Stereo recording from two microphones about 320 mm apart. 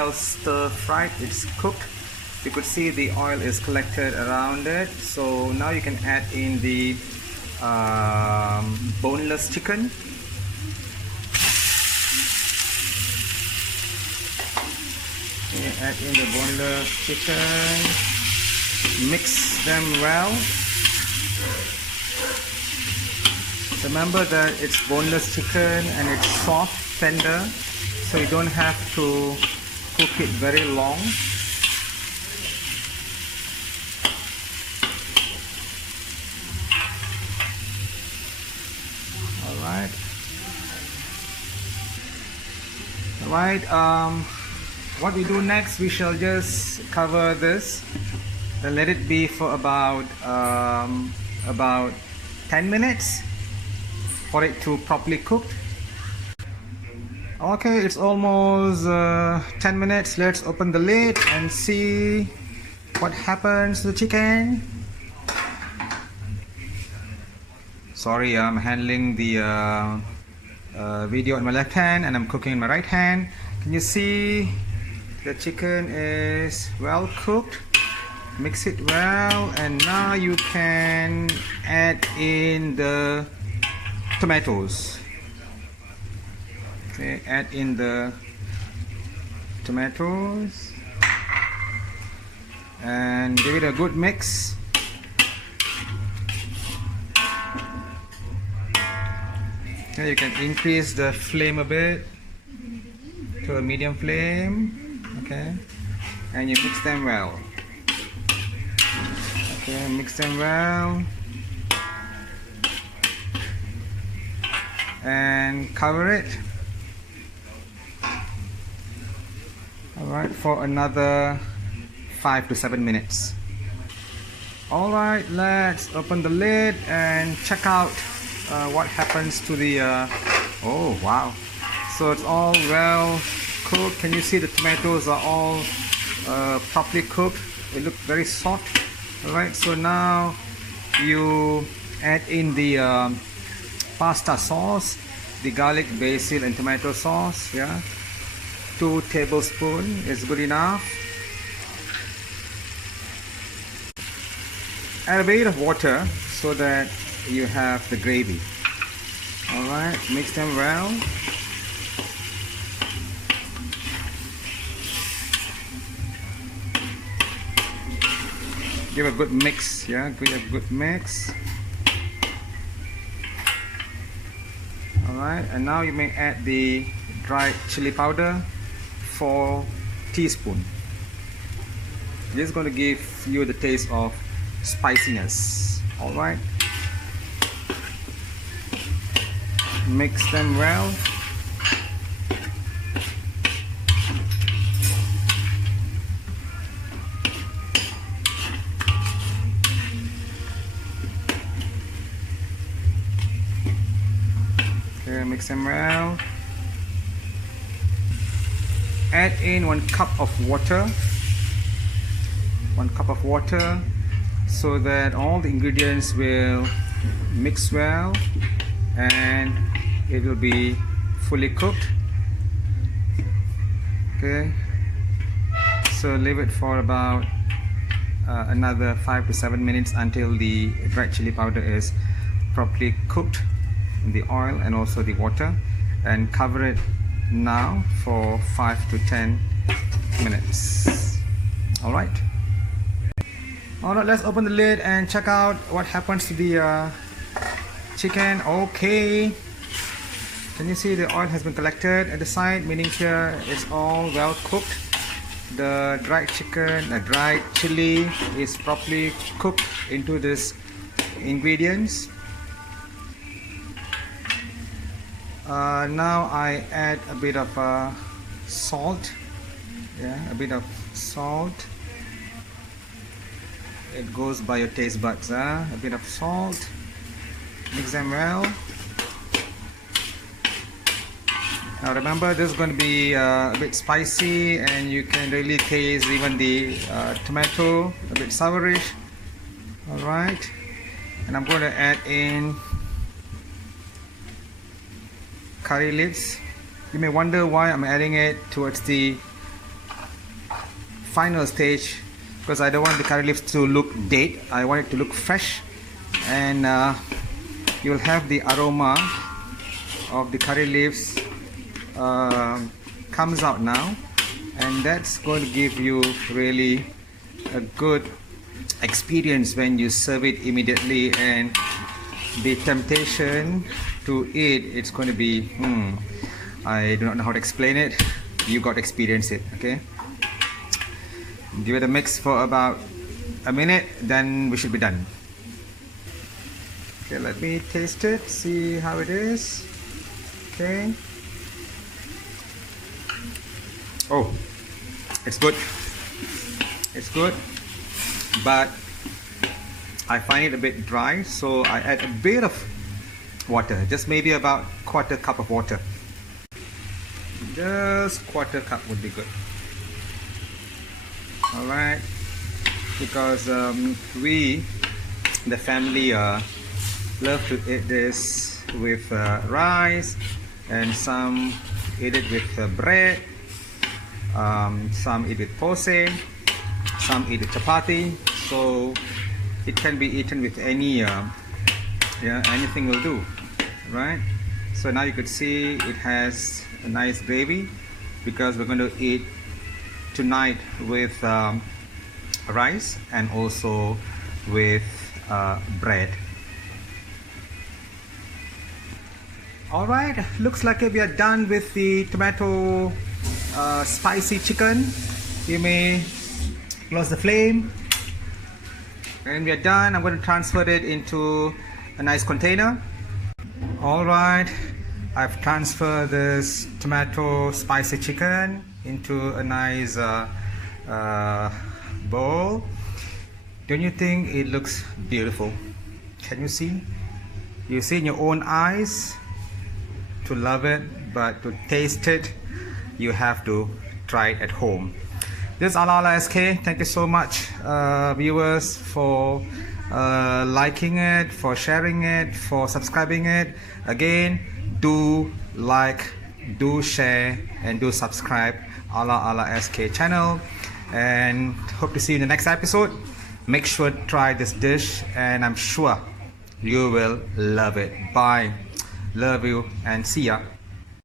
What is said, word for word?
Stir fried, it's cooked. You could see the oil is collected around it. So now you can add in the um, boneless chicken. You add in the boneless chicken, mix them well. Remember that it's boneless chicken and it's soft, tender, so you don't have to cook it very long. Alright. Alright, um, what we do next, we shall just cover this and let it be for about um, about ten minutes for it to properly cook. Okay, it's almost uh, ten minutes. Let's open the lid and see what happens to the chicken. Sorry, I'm handling the uh, uh, video in my left hand and I'm cooking in my right hand. Can you see the chicken is well cooked? Mix it well, and now you can add in the tomatoes. Okay, add in the tomatoes and give it a good mix. Okay, you can increase the flame a bit to a medium flame. Okay, and you mix them well. Okay, mix them well and cover it. Alright, for another five to seven minutes. Alright, let's open the lid and check out uh, what happens to the uh, oh wow, so it's all well cooked. Can you see the tomatoes are all uh, properly cooked? They look very soft. Alright, so now you add in the um, pasta sauce, the garlic, basil and tomato sauce. Yeah, two tablespoons is good enough. Add a bit of water so that you have the gravy. Alright, mix them well. Give a good mix, yeah, give a good mix. Alright, and now you may add the dried chili powder, four teaspoons. This is going to give you the taste of spiciness. Alright, mix them well. Okay, mix them well. Add in one cup of water. One cup of water so that all the ingredients will mix well and it will be fully cooked. Okay, so leave it for about uh, another five to seven minutes until the dried chili powder is properly cooked in the oil and also the water, and cover it now for five to ten minutes. All right. All right, let's open the lid and check out what happens to the uh, chicken. Okay, Can you see the oil has been collected at the side, meaning here it's all well cooked. The dried chicken, the dried chili is properly cooked into these ingredients. Uh, now I add a bit of uh, salt. Yeah, a bit of salt. It goes by your taste buds. Huh? A bit of salt. Mix them well. Now remember, this is going to be uh, a bit spicy, and you can really taste even the uh, tomato, a bit sourish. Alright, and I'm going to add in curry leaves. You may wonder why I'm adding it towards the final stage, because I don't want the curry leaves to look dead. I want it to look fresh, and uh, you'll have the aroma of the curry leaves Uh, comes out now, and that's going to give you really a good experience when you serve it immediately, and the temptation to eat, it's going to be hmm, I do not know how to explain it. You got to experience it. Okay, give it a mix for about a minute, then we should be done. Okay, let me taste it, see how it is. Okay. Oh, it's good. It's good, but I find it a bit dry, so I add a bit of water, just maybe about quarter cup of water. Just quarter cup would be good. All right, because um, we, the family, uh, love to eat this with uh, rice, and some eat it with uh, bread. Um, some eat with pose, some eat with chapati, so it can be eaten with any, uh, yeah, anything will do, right? So now you could see it has a nice gravy, because we're going to eat tonight with um, rice and also with uh, bread. Alright, looks like we are done with the tomato Uh, spicy chicken. You may close the flame, and we are done. I'm going to transfer it into a nice container. Alright, I've transferred this tomato spicy chicken into a nice uh, uh, bowl. Don't you think it looks beautiful? Can you see? You see in your own eyes. To love it, but to taste it, you have to try it at home. This is Ala Ala S K. Thank you so much, uh, viewers, for uh, liking it, for sharing it, for subscribing it. Again, do like, do share, and do subscribe Ala Ala S K channel. And hope to see you in the next episode. Make sure to try this dish, and I'm sure you will love it. Bye. Love you, and see ya.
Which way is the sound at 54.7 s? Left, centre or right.
Right.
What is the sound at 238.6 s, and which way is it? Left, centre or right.
Speech, centre.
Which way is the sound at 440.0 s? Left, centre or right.
Centre.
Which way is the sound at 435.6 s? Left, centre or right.
Centre.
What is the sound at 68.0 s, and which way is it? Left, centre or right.
Speech, centre.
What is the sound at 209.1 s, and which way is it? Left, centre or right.
Speech, centre.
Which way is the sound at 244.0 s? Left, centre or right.
Right.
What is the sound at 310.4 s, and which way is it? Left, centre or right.
Speech, centre.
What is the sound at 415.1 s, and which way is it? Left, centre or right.
A man's voice, centre.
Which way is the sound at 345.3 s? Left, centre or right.
Centre.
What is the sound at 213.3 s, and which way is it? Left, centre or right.
Speech, centre.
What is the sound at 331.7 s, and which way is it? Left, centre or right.
Speech, centre.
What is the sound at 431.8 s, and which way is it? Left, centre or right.
A man's voice, centre.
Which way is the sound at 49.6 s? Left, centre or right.
Centre.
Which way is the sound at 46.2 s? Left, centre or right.
Centre.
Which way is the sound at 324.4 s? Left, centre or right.
Centre.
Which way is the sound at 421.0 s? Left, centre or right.
Centre.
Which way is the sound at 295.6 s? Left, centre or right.
Centre.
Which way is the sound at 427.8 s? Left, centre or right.
Centre.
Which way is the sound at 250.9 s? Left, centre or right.
Centre.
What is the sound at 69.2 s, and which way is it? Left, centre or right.
Speech, centre.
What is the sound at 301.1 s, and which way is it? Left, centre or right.
Speech, centre.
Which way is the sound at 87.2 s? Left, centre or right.
Centre.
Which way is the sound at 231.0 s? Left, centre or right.
Centre.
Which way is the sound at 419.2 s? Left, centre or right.
Centre.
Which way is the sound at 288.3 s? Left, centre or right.
Centre.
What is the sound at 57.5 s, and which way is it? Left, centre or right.
Speech, centre.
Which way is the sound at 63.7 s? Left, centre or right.
Centre.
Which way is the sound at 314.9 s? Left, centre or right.
Centre.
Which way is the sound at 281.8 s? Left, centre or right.
Centre.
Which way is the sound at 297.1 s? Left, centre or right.
Centre.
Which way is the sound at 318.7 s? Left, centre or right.
Centre.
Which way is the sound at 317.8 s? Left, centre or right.
Centre.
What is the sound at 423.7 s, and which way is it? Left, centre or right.
A man's voice, centre.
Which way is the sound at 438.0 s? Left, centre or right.
Centre.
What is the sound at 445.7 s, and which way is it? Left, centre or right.
Speech, centre.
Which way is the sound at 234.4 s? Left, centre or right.
Centre.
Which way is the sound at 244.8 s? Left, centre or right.
Centre.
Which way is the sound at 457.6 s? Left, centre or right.
Centre.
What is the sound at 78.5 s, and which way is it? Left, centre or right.
Speech, centre.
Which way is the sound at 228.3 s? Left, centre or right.
Centre.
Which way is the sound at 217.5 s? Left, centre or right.
Centre.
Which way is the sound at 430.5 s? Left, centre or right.
Centre.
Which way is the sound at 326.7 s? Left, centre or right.
Centre.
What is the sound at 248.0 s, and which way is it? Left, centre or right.
Speech, centre.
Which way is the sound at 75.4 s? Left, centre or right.
Centre.